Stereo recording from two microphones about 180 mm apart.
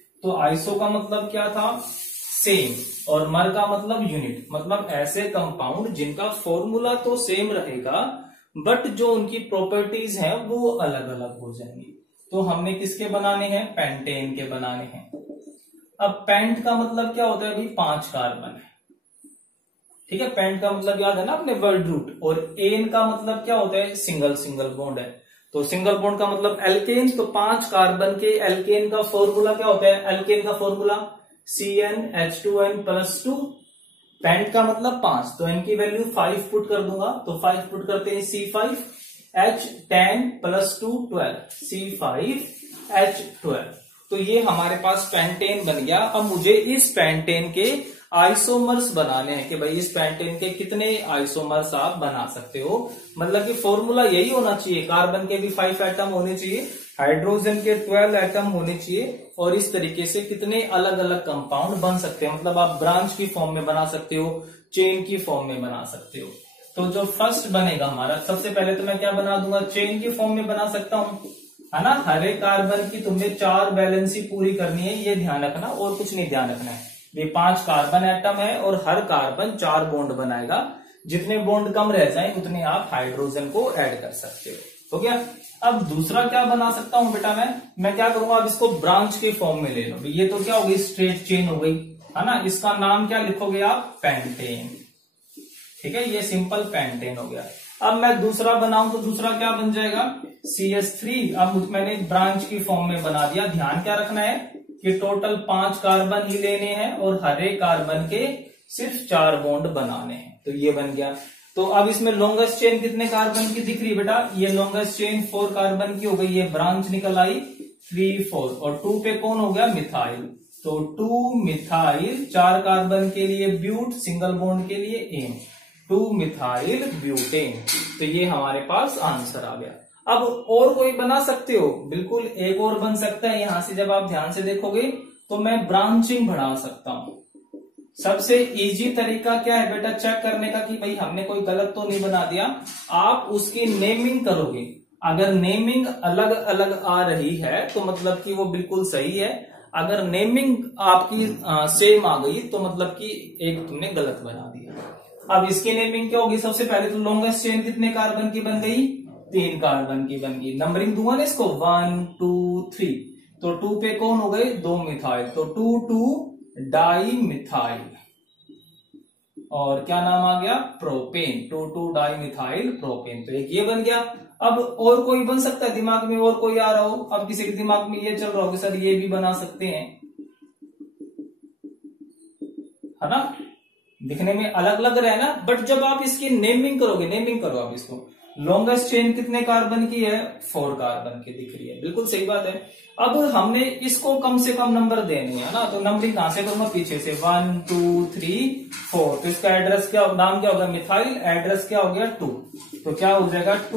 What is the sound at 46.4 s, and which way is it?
Speech, 10° right (ahead or behind).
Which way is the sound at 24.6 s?
20° left (ahead or behind).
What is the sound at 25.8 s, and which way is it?
Speech, centre (ahead or behind).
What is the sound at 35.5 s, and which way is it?
Speech, 10° right (ahead or behind).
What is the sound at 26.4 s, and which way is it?
Speech, 10° right (ahead or behind).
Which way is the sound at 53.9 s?
30° left (ahead or behind).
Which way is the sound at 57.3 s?
10° left (ahead or behind).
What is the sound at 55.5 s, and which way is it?
Speech, 15° left (ahead or behind).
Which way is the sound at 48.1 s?
25° left (ahead or behind).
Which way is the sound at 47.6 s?
10° left (ahead or behind).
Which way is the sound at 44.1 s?
25° right (ahead or behind).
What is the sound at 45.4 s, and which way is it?
Speech, 35° right (ahead or behind).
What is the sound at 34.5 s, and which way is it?
Speech, 25° right (ahead or behind).